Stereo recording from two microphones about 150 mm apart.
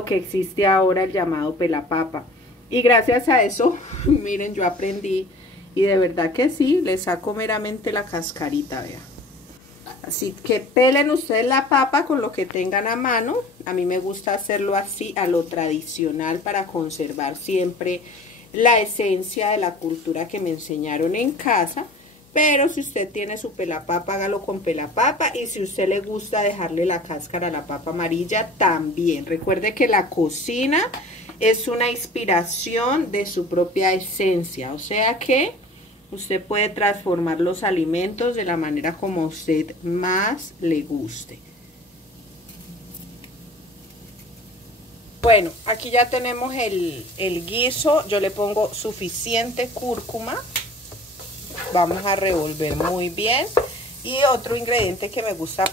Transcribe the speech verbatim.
que existe ahora, el llamado pelapapa. Y gracias a eso, miren, yo aprendí y de verdad que sí, le saco meramente la cascarita, vean. Así que pelen ustedes la papa con lo que tengan a mano. A mí me gusta hacerlo así, a lo tradicional, para conservar siempre la esencia de la cultura que me enseñaron en casa. Pero si usted tiene su pelapapa, hágalo con pelapapa. Y si a usted le gusta dejarle la cáscara a la papa amarilla, también. Recuerde que la cocina es una inspiración de su propia esencia. O sea que usted puede transformar los alimentos de la manera como a usted más le guste. Bueno, aquí ya tenemos el, el guiso. Yo le pongo suficiente cúrcuma. Vamos a revolver muy bien. Y otro ingrediente que me gusta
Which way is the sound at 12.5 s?
65° left (ahead or behind).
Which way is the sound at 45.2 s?
40° left (ahead or behind).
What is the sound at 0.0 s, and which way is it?
Speech, 25° left (ahead or behind).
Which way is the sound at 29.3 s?
65° left (ahead or behind).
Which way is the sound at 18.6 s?
55° left (ahead or behind).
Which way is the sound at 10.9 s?
20° left (ahead or behind).